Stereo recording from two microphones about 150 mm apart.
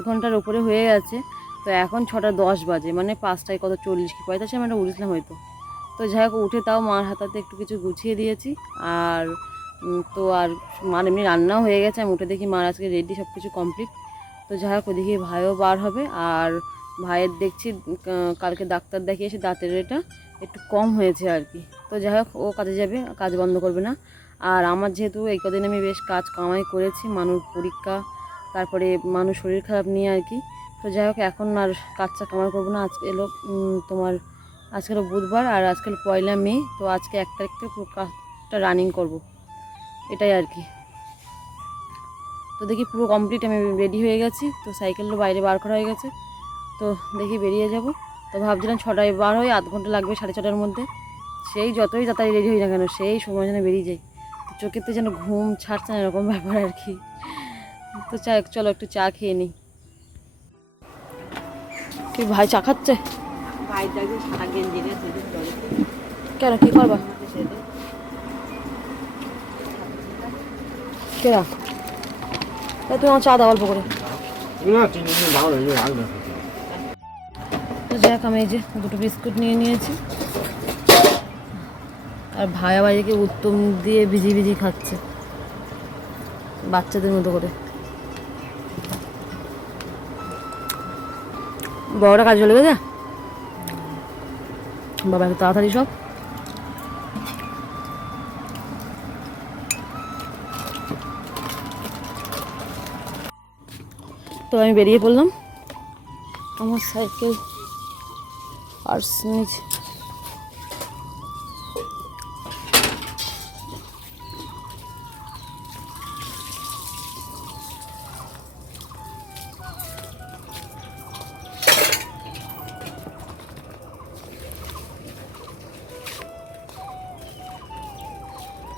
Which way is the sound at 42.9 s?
5° right (ahead or behind).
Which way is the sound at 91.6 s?
10° left (ahead or behind).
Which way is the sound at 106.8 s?
25° right (ahead or behind).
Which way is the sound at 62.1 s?
Centre (ahead or behind).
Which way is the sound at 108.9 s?
20° right (ahead or behind).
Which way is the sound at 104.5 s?
10° right (ahead or behind).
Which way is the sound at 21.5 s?
10° right (ahead or behind).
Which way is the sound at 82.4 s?
5° left (ahead or behind).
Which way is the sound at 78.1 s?
10° left (ahead or behind).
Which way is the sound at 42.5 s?
Centre (ahead or behind).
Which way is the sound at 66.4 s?
35° right (ahead or behind).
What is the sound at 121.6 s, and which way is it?
Dishes, 90° right.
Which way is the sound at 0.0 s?
5° right (ahead or behind).